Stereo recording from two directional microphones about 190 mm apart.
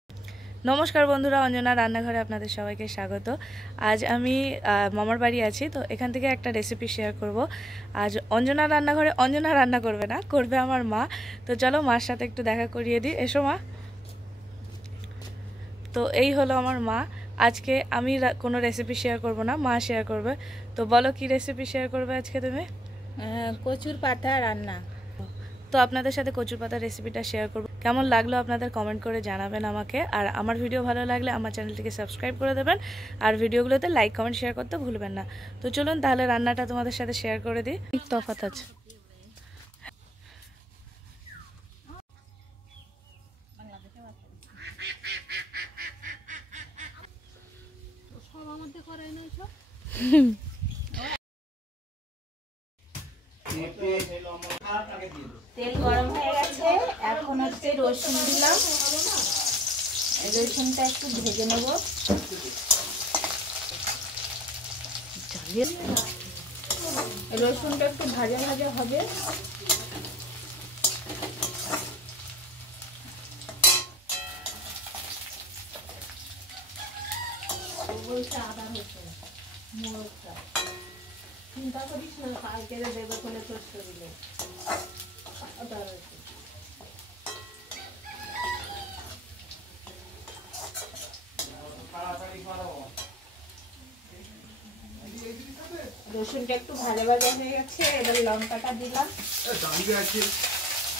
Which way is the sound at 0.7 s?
Centre (ahead or behind).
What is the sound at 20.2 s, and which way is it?
Speech, centre (ahead or behind).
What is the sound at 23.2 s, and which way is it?
Speech, 25° left (ahead or behind).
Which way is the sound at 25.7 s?
Centre (ahead or behind).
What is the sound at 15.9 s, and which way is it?
Speech, centre (ahead or behind).